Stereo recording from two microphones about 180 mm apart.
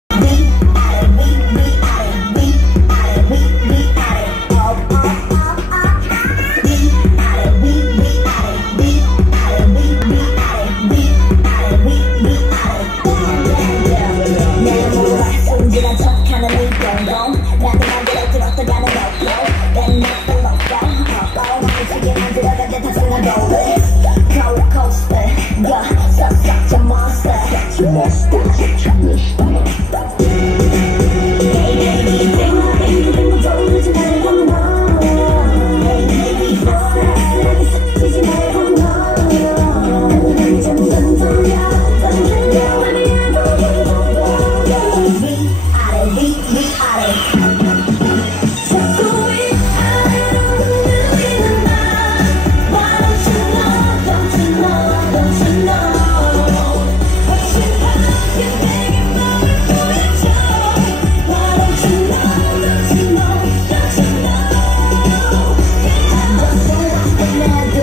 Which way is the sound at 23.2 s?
45° left (ahead or behind).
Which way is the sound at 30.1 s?
40° left (ahead or behind).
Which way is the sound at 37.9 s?
40° left (ahead or behind).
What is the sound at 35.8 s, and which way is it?
Music, 40° left (ahead or behind).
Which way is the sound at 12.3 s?
40° left (ahead or behind).